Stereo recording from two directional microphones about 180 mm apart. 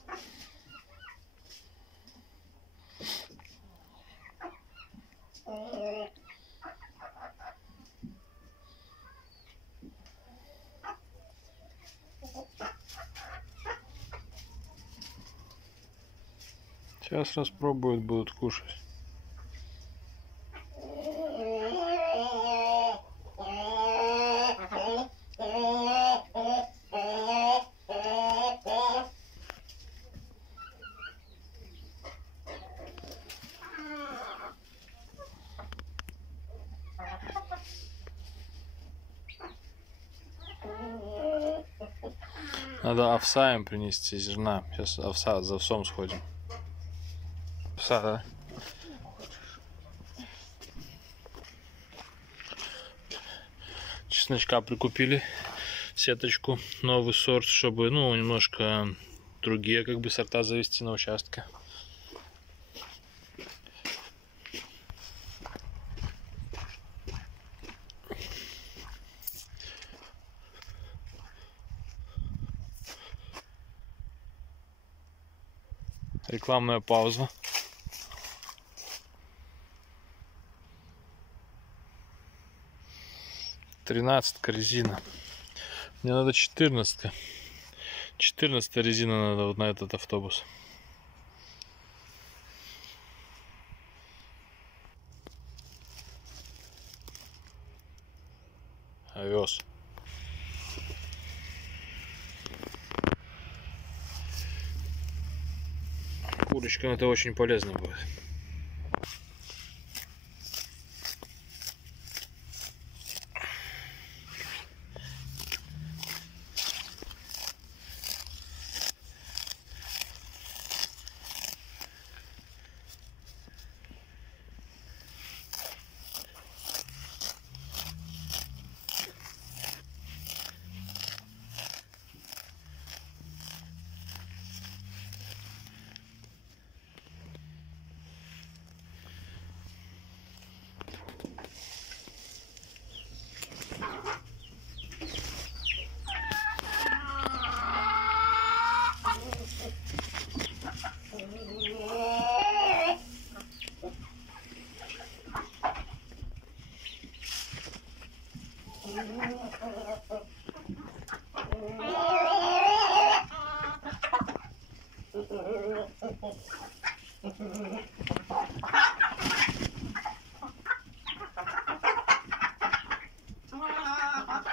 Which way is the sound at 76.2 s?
15° right (ahead or behind).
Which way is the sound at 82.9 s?
20° right (ahead or behind).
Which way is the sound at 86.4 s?
10° right (ahead or behind).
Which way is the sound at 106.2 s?
10° right (ahead or behind).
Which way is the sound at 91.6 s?
50° right (ahead or behind).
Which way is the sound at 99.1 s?
10° right (ahead or behind).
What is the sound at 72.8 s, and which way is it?
Dog, centre (ahead or behind).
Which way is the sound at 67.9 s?
15° right (ahead or behind).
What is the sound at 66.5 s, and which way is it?
Boat, 5° right (ahead or behind).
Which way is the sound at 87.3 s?
10° right (ahead or behind).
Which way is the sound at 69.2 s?
15° right (ahead or behind).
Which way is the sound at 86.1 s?
20° left (ahead or behind).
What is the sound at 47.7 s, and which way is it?
Speech, 10° right (ahead or behind).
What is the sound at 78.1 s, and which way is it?
Dog, 5° right (ahead or behind).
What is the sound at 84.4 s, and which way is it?
Speech, 10° right (ahead or behind).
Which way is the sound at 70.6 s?
5° right (ahead or behind).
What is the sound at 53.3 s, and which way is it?
Speech, 15° right (ahead or behind).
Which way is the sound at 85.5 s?
5° right (ahead or behind).